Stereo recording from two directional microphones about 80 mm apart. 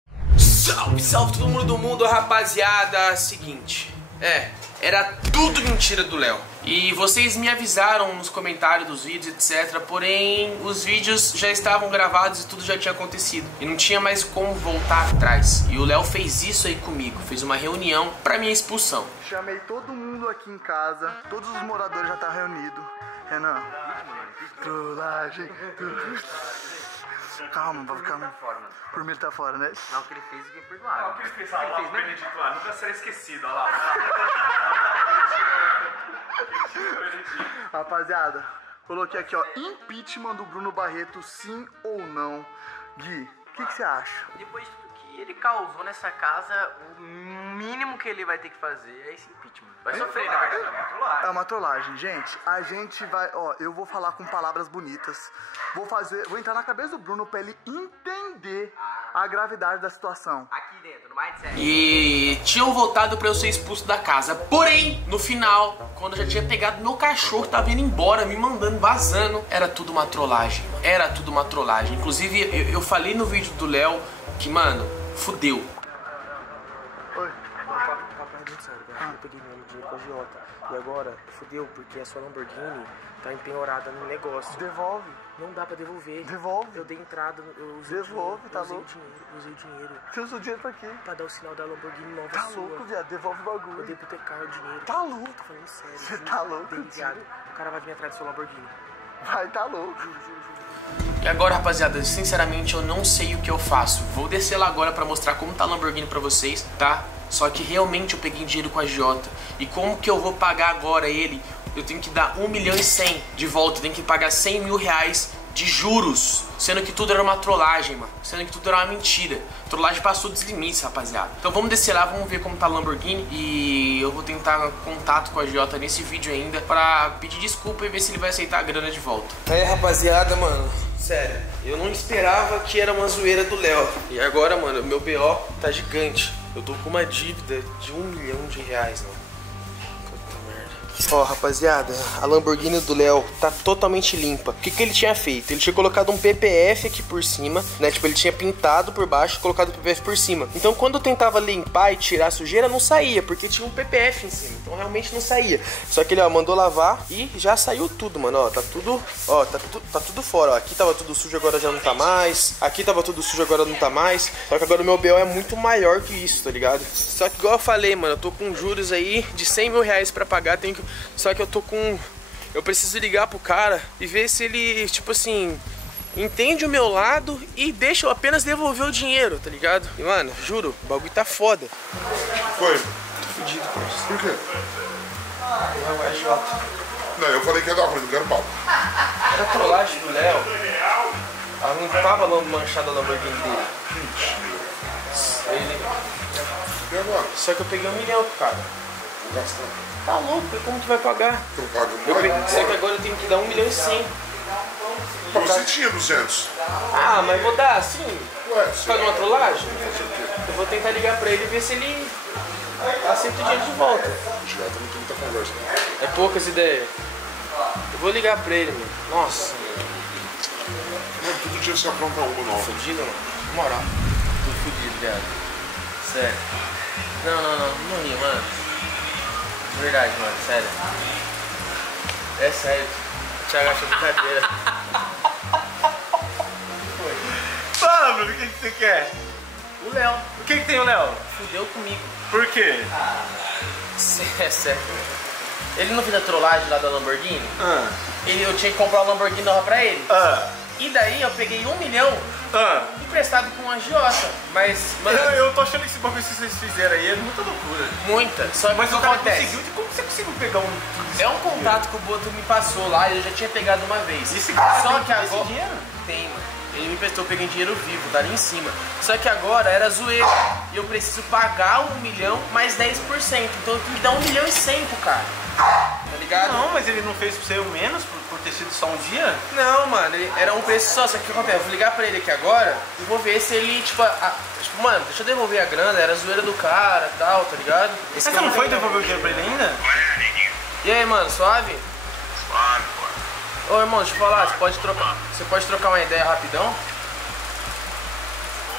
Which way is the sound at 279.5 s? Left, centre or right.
Centre.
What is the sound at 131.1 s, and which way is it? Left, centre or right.
Speech, left.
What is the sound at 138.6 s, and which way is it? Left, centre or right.
Speech, centre.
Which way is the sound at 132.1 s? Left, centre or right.
Centre.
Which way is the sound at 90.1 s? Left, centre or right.
Left.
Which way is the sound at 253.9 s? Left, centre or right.
Centre.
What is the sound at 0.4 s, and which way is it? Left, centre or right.
Music, centre.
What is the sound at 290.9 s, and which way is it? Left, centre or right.
Speech, centre.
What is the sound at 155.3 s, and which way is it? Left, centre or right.
Speech, right.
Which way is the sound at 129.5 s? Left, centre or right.
Left.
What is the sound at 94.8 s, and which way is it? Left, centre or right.
Speech, left.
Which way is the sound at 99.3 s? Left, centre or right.
Left.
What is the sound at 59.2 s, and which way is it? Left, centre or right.
Speech, left.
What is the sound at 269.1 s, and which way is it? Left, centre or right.
Speech, centre.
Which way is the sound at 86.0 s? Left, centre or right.
Left.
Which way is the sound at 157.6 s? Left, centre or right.
Centre.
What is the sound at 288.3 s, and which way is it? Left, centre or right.
Speech, centre.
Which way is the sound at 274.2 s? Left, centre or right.
Centre.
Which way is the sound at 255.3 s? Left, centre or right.
Centre.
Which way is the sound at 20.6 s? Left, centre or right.
Right.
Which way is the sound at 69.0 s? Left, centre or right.
Centre.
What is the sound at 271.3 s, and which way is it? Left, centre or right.
A woman's voice, centre.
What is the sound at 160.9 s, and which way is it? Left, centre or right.
A man's voice, centre.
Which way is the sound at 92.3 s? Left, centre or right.
Left.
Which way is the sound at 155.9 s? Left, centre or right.
Centre.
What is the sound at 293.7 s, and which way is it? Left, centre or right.
Speech, centre.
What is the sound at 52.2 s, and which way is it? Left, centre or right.
Speech, left.